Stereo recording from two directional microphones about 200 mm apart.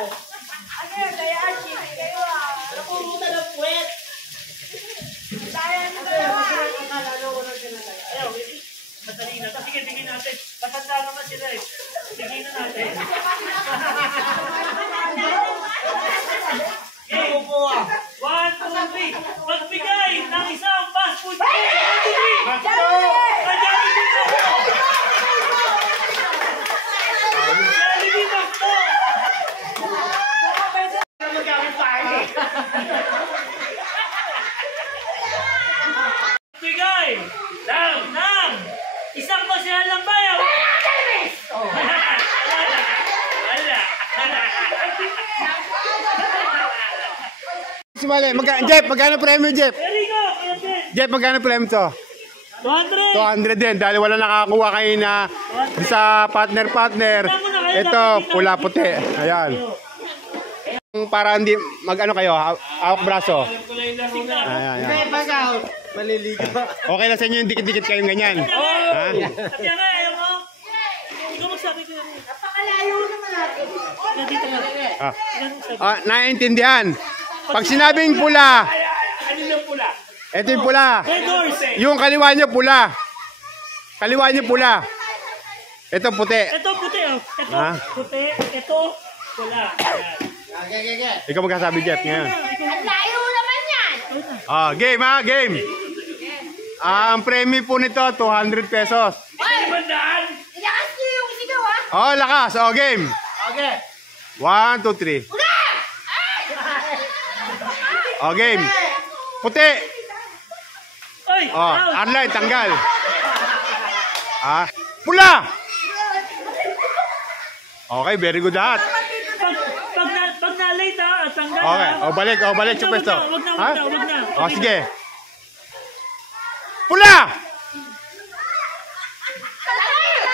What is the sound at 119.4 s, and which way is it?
Chatter, 55° right (ahead or behind).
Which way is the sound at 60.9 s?
5° right (ahead or behind).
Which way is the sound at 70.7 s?
60° left (ahead or behind).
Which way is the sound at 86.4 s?
20° right (ahead or behind).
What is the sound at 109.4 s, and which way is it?
A man's voice, centre (ahead or behind).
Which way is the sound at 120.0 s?
55° right (ahead or behind).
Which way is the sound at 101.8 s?
5° left (ahead or behind).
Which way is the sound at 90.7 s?
25° right (ahead or behind).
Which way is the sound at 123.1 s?
45° right (ahead or behind).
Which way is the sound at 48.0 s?
20° right (ahead or behind).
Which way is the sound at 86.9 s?
45° right (ahead or behind).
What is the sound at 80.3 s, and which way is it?
A man's voice, 15° right (ahead or behind).